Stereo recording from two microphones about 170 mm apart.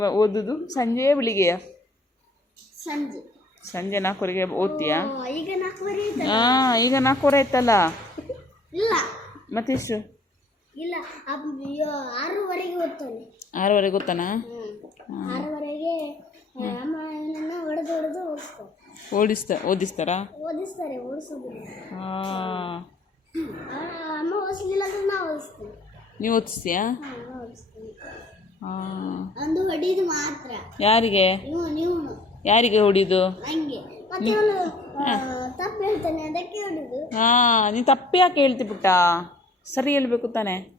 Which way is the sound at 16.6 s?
15° left (ahead or behind).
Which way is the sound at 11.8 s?
40° left (ahead or behind).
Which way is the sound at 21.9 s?
30° left (ahead or behind).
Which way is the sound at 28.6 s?
45° left (ahead or behind).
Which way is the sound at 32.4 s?
40° left (ahead or behind).